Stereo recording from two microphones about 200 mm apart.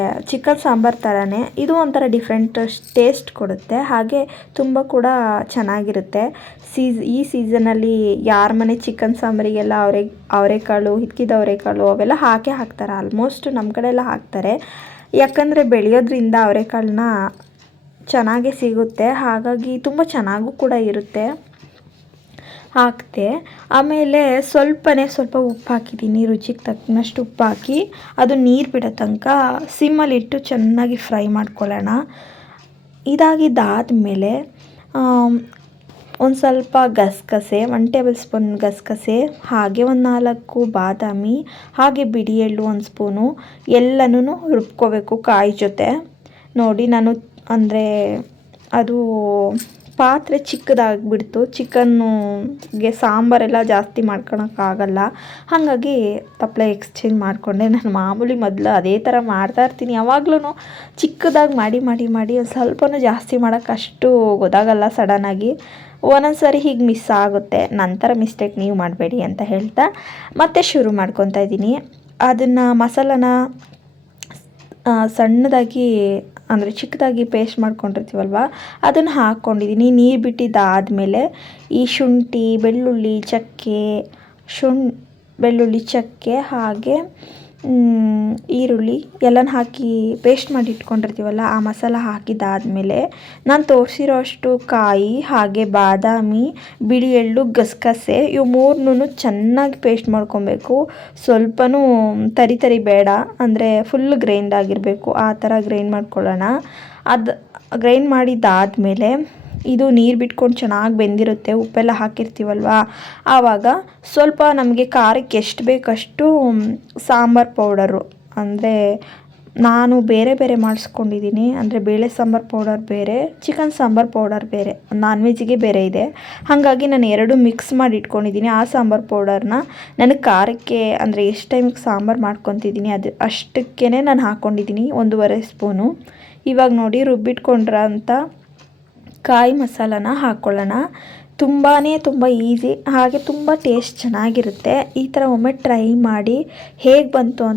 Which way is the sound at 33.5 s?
Centre (ahead or behind).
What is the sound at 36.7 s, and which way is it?
A woman's voice, centre (ahead or behind).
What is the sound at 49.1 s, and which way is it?
Speech, 15° left (ahead or behind).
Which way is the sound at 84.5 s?
Centre (ahead or behind).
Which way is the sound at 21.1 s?
10° left (ahead or behind).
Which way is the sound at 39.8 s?
5° right (ahead or behind).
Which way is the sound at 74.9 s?
Centre (ahead or behind).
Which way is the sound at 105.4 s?
Centre (ahead or behind).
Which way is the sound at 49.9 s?
Centre (ahead or behind).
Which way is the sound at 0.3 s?
10° left (ahead or behind).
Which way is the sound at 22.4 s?
5° left (ahead or behind).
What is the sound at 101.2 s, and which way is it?
A woman's voice, 5° right (ahead or behind).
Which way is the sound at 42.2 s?
Centre (ahead or behind).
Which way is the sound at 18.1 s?
10° left (ahead or behind).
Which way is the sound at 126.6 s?
Centre (ahead or behind).